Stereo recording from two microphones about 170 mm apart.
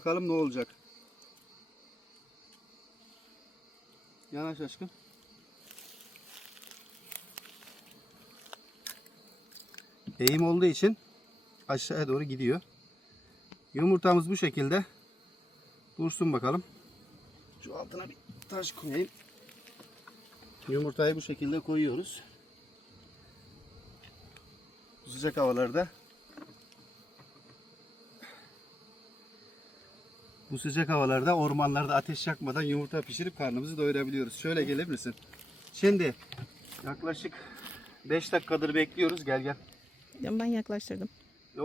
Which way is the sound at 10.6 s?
5° left (ahead or behind).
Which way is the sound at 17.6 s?
30° left (ahead or behind).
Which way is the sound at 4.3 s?
10° left (ahead or behind).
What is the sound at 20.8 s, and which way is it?
Speech, 30° left (ahead or behind).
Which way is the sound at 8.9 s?
10° left (ahead or behind).